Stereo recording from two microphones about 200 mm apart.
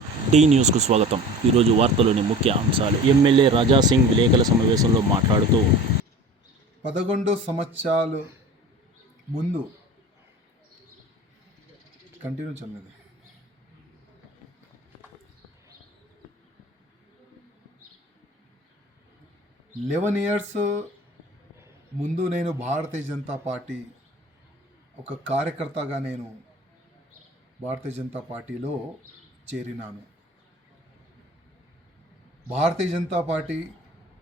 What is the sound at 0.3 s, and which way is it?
Speech, 35° right (ahead or behind).